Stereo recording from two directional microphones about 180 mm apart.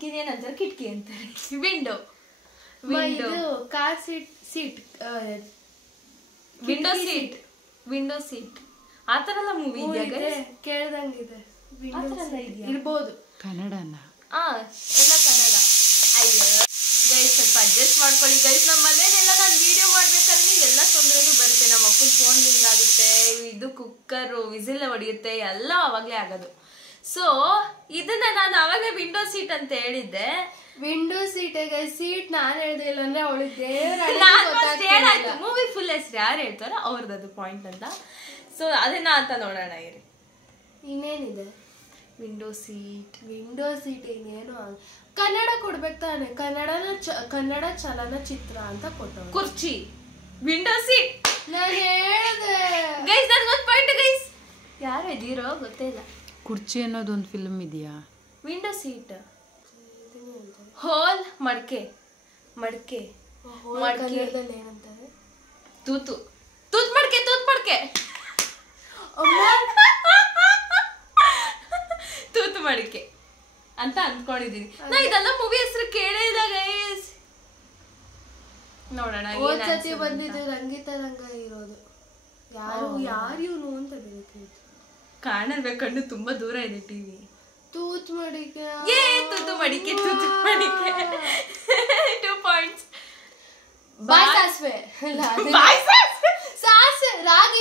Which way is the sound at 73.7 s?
Centre (ahead or behind).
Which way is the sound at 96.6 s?
20° left (ahead or behind).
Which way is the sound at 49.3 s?
5° left (ahead or behind).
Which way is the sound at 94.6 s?
25° left (ahead or behind).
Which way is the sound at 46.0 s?
20° left (ahead or behind).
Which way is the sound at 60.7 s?
Centre (ahead or behind).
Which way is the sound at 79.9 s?
15° left (ahead or behind).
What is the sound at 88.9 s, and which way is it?
Speech, centre (ahead or behind).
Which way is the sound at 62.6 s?
Centre (ahead or behind).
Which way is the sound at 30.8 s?
15° left (ahead or behind).